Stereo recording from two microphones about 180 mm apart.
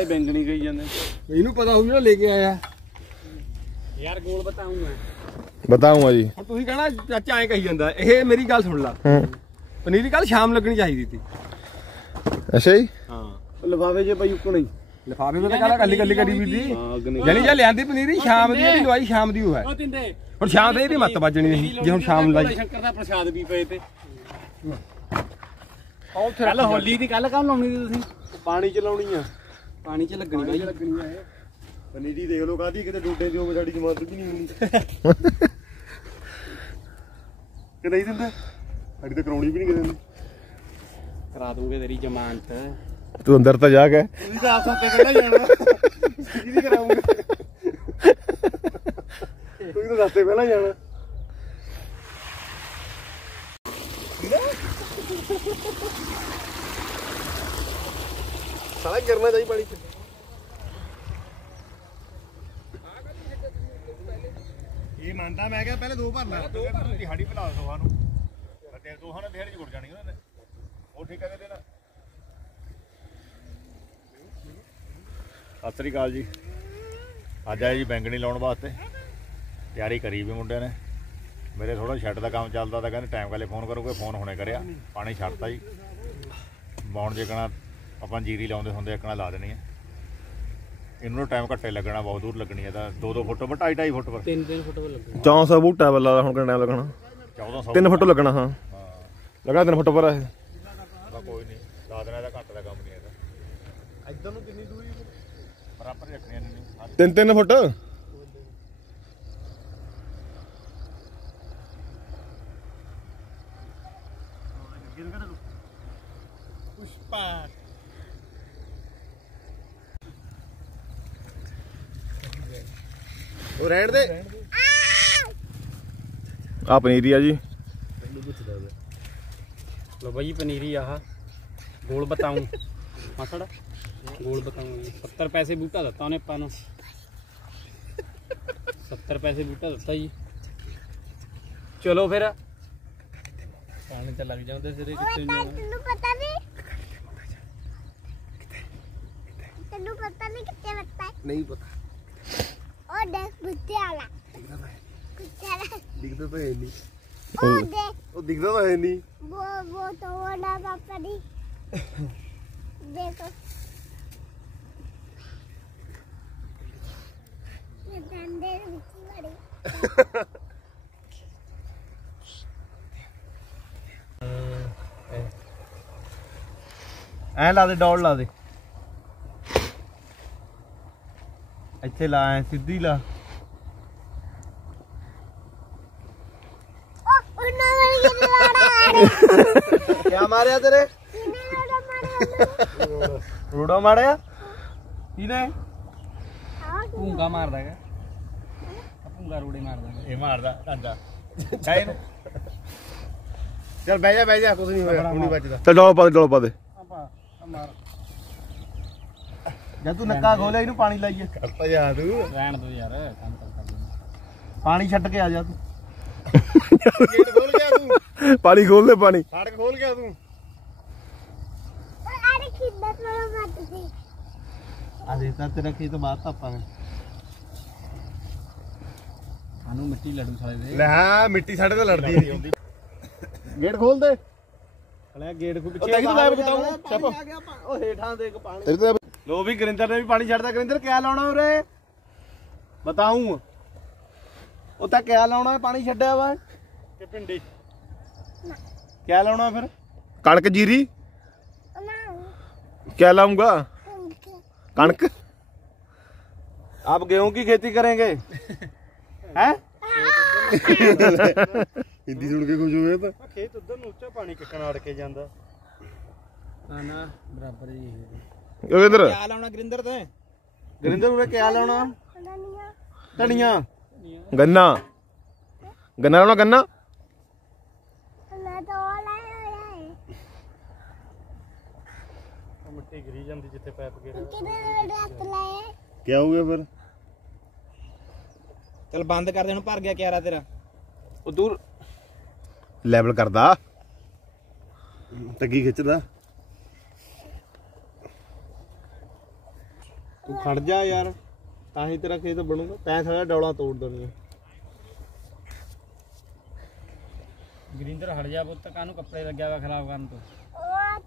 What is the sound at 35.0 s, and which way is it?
Speech, 20° left (ahead or behind).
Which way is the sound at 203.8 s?
65° right (ahead or behind).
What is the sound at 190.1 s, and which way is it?
Speech, 15° left (ahead or behind).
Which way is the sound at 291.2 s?
45° left (ahead or behind).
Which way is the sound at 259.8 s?
25° right (ahead or behind).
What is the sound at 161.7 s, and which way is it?
Speech, 45° right (ahead or behind).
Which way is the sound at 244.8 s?
45° left (ahead or behind).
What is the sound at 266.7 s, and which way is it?
Speech, 65° right (ahead or behind).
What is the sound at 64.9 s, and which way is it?
Speech, 65° left (ahead or behind).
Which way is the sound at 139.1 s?
45° left (ahead or behind).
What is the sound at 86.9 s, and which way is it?
Speech, 5° right (ahead or behind).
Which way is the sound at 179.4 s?
5° right (ahead or behind).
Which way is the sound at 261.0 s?
10° right (ahead or behind).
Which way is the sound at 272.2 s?
10° right (ahead or behind).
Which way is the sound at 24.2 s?
5° right (ahead or behind).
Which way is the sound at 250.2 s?
Centre (ahead or behind).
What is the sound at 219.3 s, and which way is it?
Speech, 80° right.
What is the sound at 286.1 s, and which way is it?
Speech, 45° right (ahead or behind).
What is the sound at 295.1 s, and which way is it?
Speech, 70° right (ahead or behind).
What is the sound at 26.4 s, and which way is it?
Speech, 10° right (ahead or behind).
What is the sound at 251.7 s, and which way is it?
Owl, 10° right (ahead or behind).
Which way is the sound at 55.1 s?
35° right (ahead or behind).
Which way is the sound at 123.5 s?
70° right (ahead or behind).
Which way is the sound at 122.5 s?
75° left (ahead or behind).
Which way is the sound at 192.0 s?
75° right (ahead or behind).